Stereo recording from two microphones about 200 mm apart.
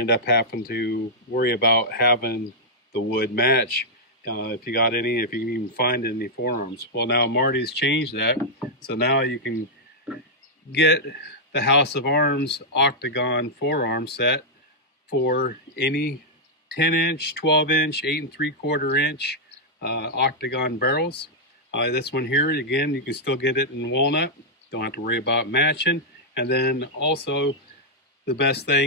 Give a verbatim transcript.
End up having to worry about having the wood match uh, if you got any, if you can even find any forums. Well, now Marty's changed that, so now you can get the House of Arms octagon forearm set for any ten inch, twelve inch, eight and three quarter inch uh, octagon barrels. Uh, this one here, again, you can still get it in walnut. Don't have to worry about matching. And then also the best thing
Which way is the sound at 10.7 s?
60° left (ahead or behind).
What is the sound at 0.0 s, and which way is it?
A man's voice, 55° left (ahead or behind).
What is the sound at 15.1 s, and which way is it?
Speech, 55° left (ahead or behind).